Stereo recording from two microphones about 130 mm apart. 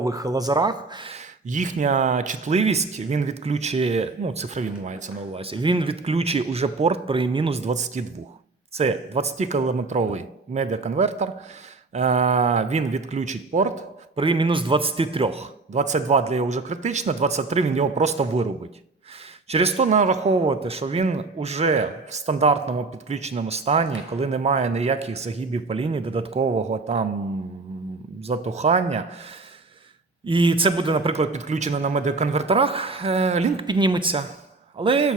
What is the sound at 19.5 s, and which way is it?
Speech, 50° right (ahead or behind).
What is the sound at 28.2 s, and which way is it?
Speech, 55° right (ahead or behind).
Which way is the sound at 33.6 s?
35° right (ahead or behind).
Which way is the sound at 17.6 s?
60° right (ahead or behind).